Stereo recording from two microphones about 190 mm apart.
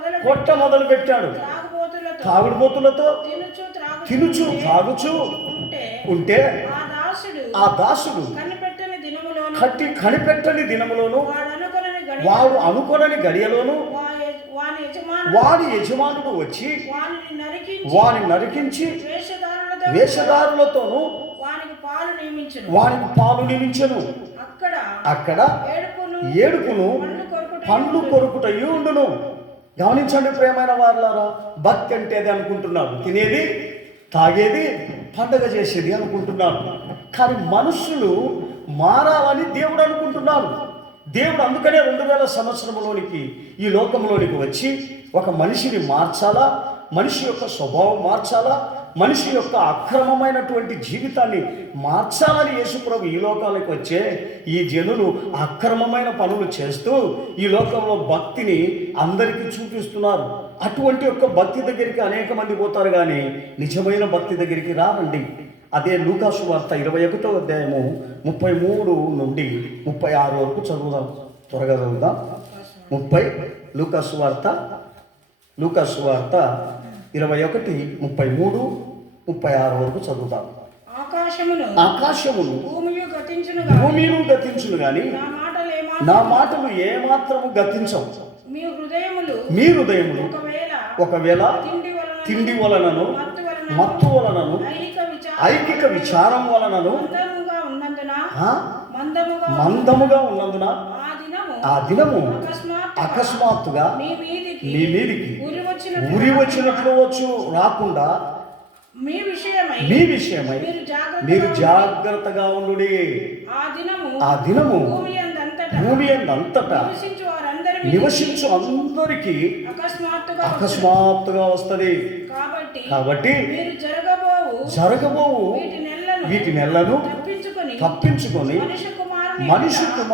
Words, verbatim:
కొట్ట మొదలు పెట్టాడు. తాగుడుపోతులతో తినుచు త్రాగుచు ఉంటే ఆ దాసుడు కట్టి కనిపెట్టని దినములోను వాడు అనుకొనని గడియలోను వాడి యజమానుడు వచ్చి వాని నరికించి వేషధారులతోనూ వానికి పాలు నియమించెను. అక్కడ ఏడుపును పండ్లు కొరుకుటయు ఉండును. గమనించండి ప్రియమైన వారులారా, భక్తి అంటే అది అనుకుంటున్నాడు, తినేది తాగేది పండగ చేసేది అనుకుంటున్నాడు. కానీ మనుషులు మారాలని దేవుడు అనుకుంటున్నాడు. దేవుడు అందుకనే రెండు వేల సంవత్సరంలోనికి ఈ లోకంలోనికి వచ్చి ఒక మనిషిని మార్చాలా, మనిషి యొక్క స్వభావం మార్చాలా, మనిషి యొక్క అక్రమమైనటువంటి జీవితాన్ని మార్చాలని యేసుప్రభు ఈ లోకాలకు వచ్చే ఈ జనులు అక్రమమైన పనులు చేస్తూ ఈ లోకంలో భక్తిని అందరికీ చూపిస్తున్నారు. అటువంటి యొక్క భక్తి దగ్గరికి అనేక మంది పోతారు, కానీ నిజమైన భక్తి దగ్గరికి రారండి. అదే లూకా సువార్త ఇరవై ఒకటో అధ్యాయము ముప్పై మూడు నుండి ముప్పై ఆరు వరకు చదువుదాం. త్వరగా చదువుదాం. ముప్పై లూకా సువార్త లూకా సువార్త ఇరవై ఒకటి ముప్పై మూడు ముప్పై ఆరు వరకు చదువుతాం. ఆకాశమును భూమిను గతించును గాని నా మాటలు ఏమాత్రము గతించవు. మీ హృదయములు ఒకవేళ తిండి వలనను మత్తు వలనను ఐకిక విచారం వలనను మందముగా ఉన్నందున ఆ దినము అకస్మాత్తుగా మీ మీదికి ఉరి వచ్చినట్లు వచ్చు రాకుండా మీ విషయమై మీరు జాగ్రత్తగా ఉండుడి. ఆ దినము భూమి అంతటా నివసించు అందరికీ అకస్మాత్తుగా వస్తుంది. కాబట్టి జరగబోవు వీటి నెలను తప్పించుకొని మనిషి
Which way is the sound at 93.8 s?
35° right (ahead or behind).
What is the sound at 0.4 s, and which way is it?
A man's voice, 40° right (ahead or behind).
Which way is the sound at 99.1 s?
35° right (ahead or behind).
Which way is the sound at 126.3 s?
35° right (ahead or behind).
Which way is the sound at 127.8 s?
35° right (ahead or behind).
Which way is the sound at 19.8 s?
35° right (ahead or behind).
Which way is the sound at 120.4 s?
35° right (ahead or behind).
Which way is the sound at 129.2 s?
35° right (ahead or behind).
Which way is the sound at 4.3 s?
40° right (ahead or behind).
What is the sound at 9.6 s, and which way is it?
A man's voice, 35° right (ahead or behind).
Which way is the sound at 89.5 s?
40° right (ahead or behind).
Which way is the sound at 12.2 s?
35° right (ahead or behind).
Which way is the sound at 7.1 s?
40° right (ahead or behind).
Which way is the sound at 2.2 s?
35° right (ahead or behind).